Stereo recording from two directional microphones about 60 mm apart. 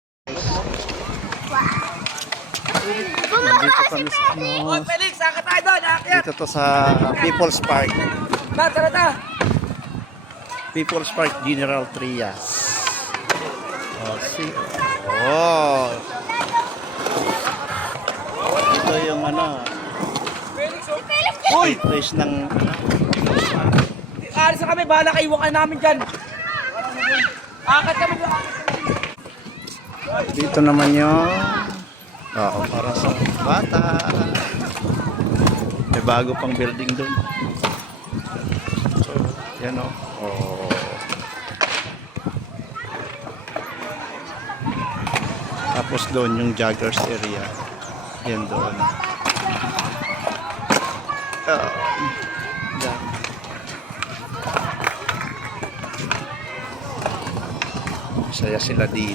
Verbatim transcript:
Nandito kami sa ano, dito to sa People's Park. People's Park, General Trias. Oh, see. Oh. Ito yung ano. Uy, place ng alis na kami, bahala kayo, iwan namin dyan. Akat kami doon. Dito naman yung oo, para sa bata. May bago pang building doon. So, yan o. Oh. Tapos doon yung joggers area. Yan doon. Uh, yan. Saya sila di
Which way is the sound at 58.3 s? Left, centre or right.
Centre.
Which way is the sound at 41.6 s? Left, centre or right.
Right.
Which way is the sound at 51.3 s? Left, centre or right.
Right.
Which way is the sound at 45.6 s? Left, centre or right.
Centre.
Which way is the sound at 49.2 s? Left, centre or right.
Right.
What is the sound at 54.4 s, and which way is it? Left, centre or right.
Run, right.